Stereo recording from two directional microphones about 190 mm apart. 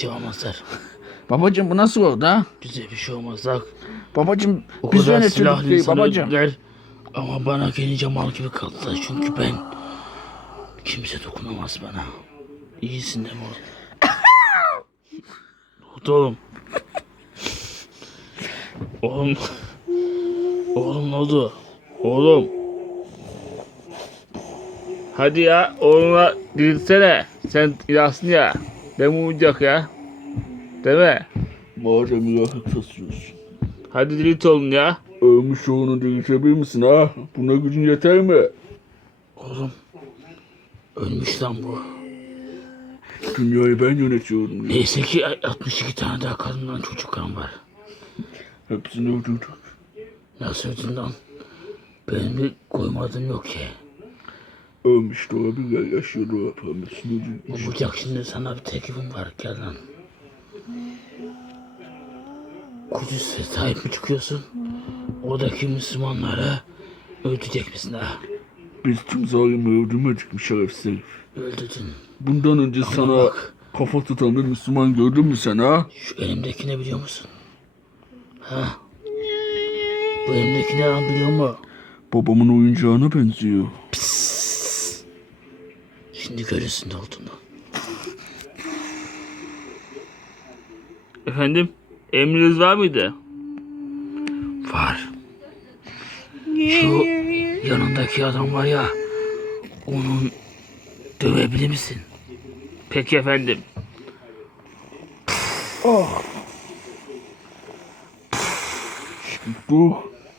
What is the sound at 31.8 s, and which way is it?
Speech, 60° left (ahead or behind).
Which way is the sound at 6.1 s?
20° left (ahead or behind).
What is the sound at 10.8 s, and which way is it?
Speech, 5° right (ahead or behind).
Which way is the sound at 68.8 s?
40° left (ahead or behind).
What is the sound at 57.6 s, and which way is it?
Speech, 25° right (ahead or behind).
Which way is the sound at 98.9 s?
50° left (ahead or behind).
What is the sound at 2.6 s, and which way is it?
Speech, 5° right (ahead or behind).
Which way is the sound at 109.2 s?
40° left (ahead or behind).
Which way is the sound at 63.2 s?
20° right (ahead or behind).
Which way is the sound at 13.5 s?
20° left (ahead or behind).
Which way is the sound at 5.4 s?
Centre (ahead or behind).